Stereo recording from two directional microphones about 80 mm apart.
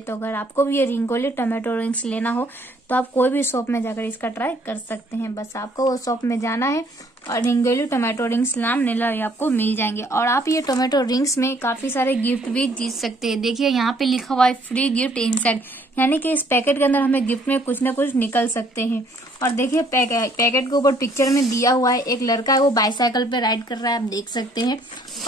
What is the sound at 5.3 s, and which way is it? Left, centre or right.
Speech, left.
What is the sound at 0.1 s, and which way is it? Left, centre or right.
Speech, left.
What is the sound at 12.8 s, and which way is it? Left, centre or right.
A woman's voice, centre.